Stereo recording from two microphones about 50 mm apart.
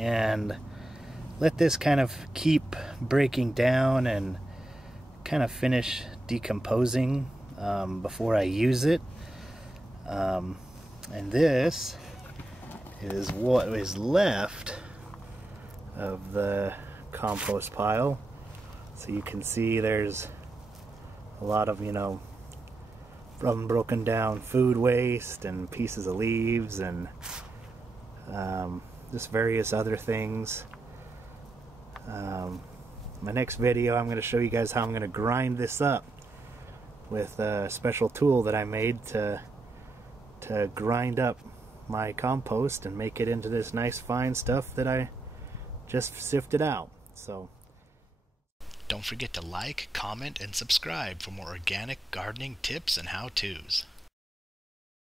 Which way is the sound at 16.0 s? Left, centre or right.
Right.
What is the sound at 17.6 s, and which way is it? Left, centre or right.
Speech, right.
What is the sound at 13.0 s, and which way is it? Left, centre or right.
Speech, centre.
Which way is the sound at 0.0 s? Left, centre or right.
Centre.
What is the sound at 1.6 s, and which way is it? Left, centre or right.
Speech, centre.